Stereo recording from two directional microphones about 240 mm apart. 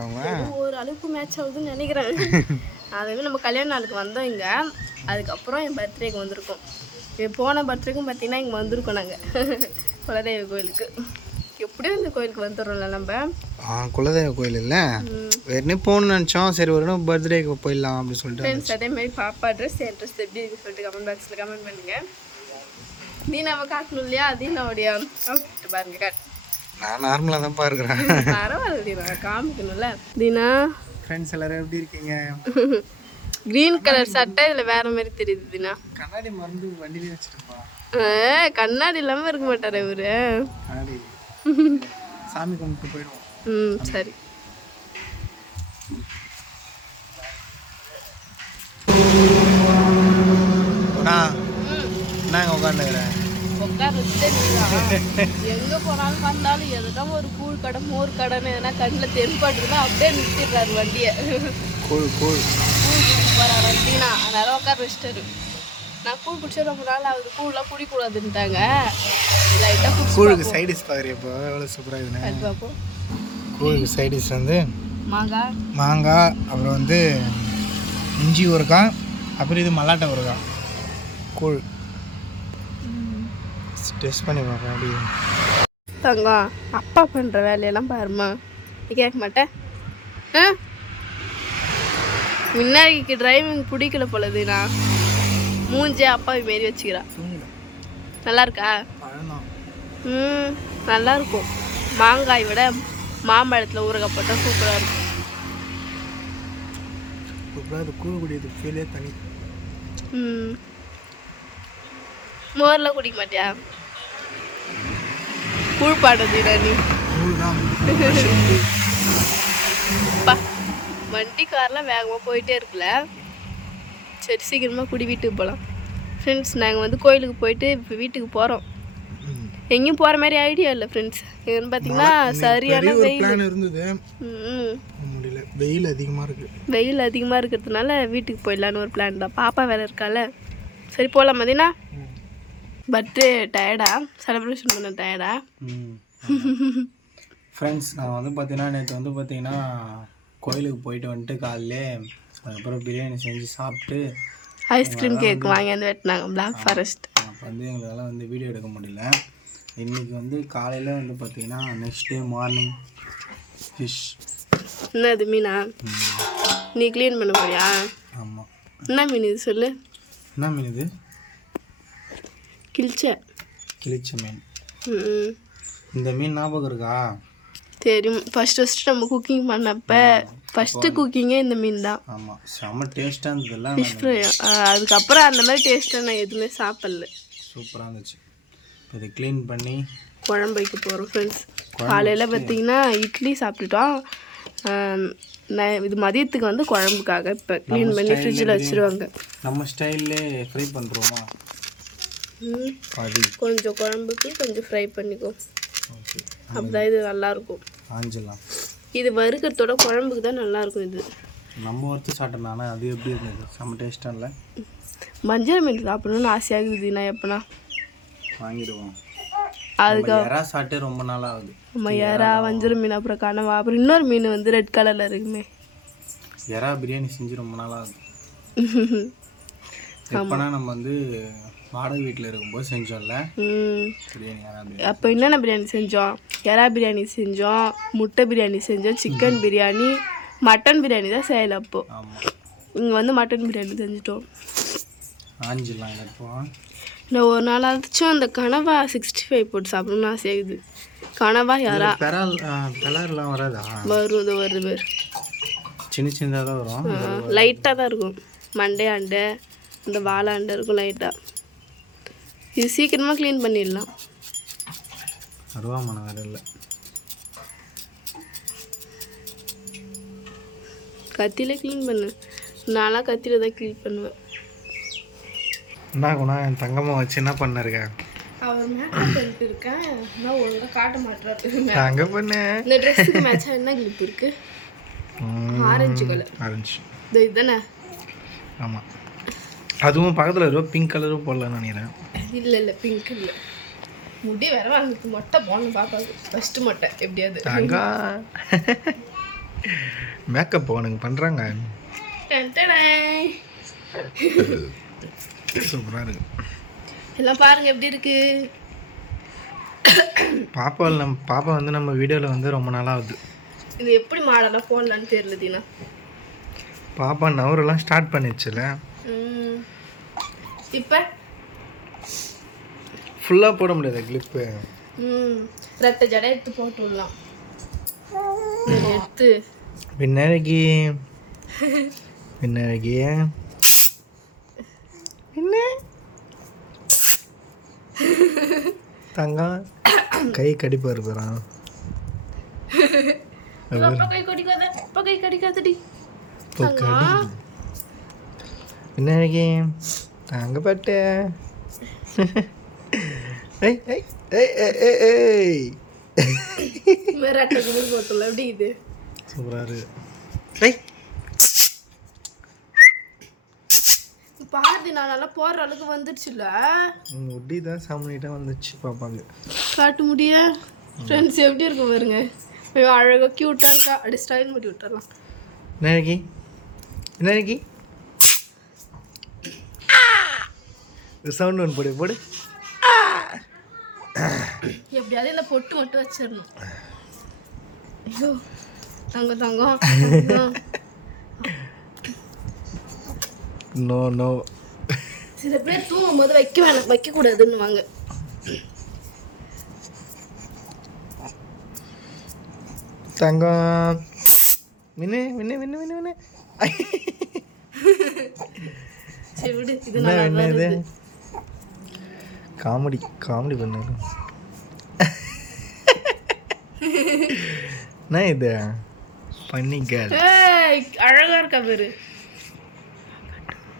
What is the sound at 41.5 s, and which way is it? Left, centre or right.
A man's voice, centre.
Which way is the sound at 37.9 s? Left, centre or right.
Centre.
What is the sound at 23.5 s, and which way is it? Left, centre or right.
A man's voice, centre.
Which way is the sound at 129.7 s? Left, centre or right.
Centre.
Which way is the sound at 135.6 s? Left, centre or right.
Centre.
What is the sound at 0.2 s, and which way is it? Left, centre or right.
Speech, centre.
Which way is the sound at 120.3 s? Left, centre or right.
Centre.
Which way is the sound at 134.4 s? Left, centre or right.
Centre.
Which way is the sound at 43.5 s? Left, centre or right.
Centre.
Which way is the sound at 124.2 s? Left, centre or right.
Centre.